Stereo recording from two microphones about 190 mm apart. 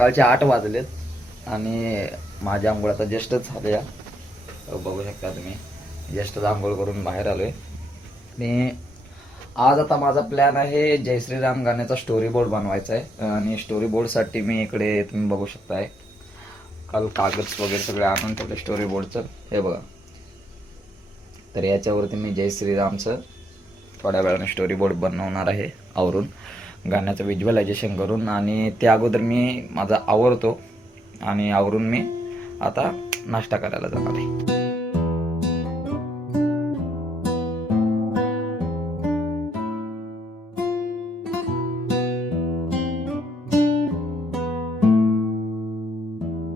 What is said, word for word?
सकाळचे आठ वाजलेत आणि माझ्या आंघोळ आता जस्टच झाल्या. बघू शकता तुम्ही, जस्टच आंघोळ करून बाहेर आलोय. आणि आज आता माझा प्लॅन आहे जय श्रीराम गाण्याचा स्टोरी बोर्ड बनवायचा आहे. आणि स्टोरी बोर्डसाठी मी इकडे तुम्ही बघू शकताय काल कागद वगैरे सगळे आणून ठेवले स्टोरी बोर्डचं. हे बघा, तर याच्यावरती मी जय श्रीरामचं थोड्या वेळाने स्टोरी बोर्ड बनवणार आहे आवरून, गाण्याचं व्हिज्युअलायझेशन करून. आणि त्या अगोदर मी माझा आवरतो आणि आवरून मी आता नाश्ता करायला जाणार आहे.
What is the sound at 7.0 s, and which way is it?
Speech, 5° left (ahead or behind).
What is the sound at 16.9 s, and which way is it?
Speech, 15° left (ahead or behind).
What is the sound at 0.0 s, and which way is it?
Speech, 5° left (ahead or behind).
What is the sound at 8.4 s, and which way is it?
Speech, centre (ahead or behind).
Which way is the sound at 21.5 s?
20° right (ahead or behind).